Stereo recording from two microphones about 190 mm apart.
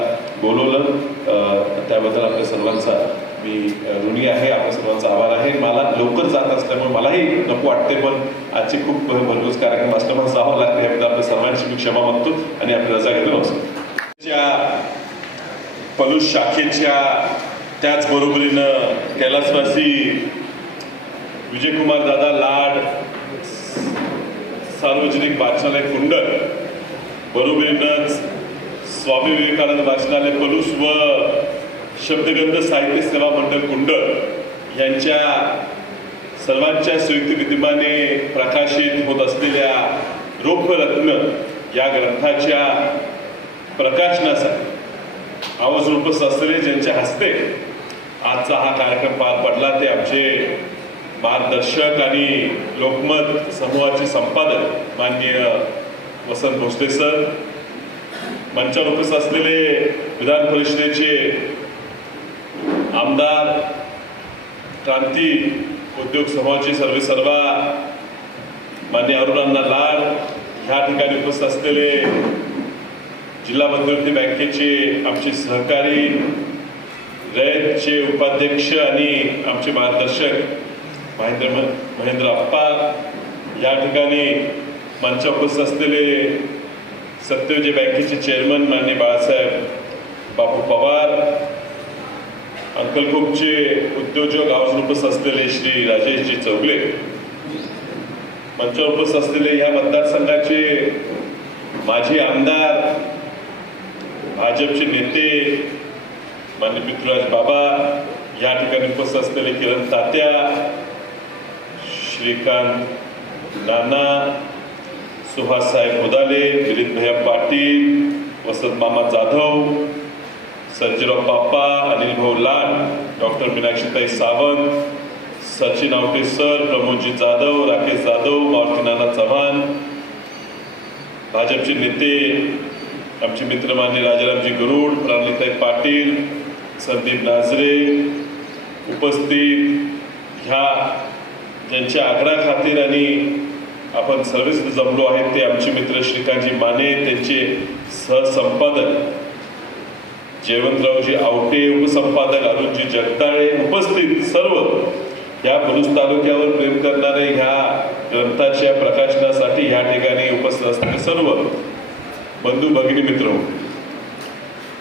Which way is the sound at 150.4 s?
35° right (ahead or behind).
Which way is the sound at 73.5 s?
35° right (ahead or behind).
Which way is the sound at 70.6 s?
35° right (ahead or behind).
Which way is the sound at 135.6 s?
35° right (ahead or behind).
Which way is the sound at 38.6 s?
35° right (ahead or behind).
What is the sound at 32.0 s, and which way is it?
A man's voice, 35° right (ahead or behind).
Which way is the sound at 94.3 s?
35° right (ahead or behind).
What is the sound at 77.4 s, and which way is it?
A man's voice, 35° right (ahead or behind).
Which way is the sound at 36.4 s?
35° right (ahead or behind).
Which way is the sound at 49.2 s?
40° right (ahead or behind).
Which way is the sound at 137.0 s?
35° right (ahead or behind).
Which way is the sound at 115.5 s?
35° right (ahead or behind).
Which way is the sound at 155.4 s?
35° right (ahead or behind).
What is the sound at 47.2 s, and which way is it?
A man's voice, 35° right (ahead or behind).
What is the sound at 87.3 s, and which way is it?
A man's voice, 35° right (ahead or behind).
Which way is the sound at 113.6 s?
35° right (ahead or behind).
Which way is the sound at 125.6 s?
35° right (ahead or behind).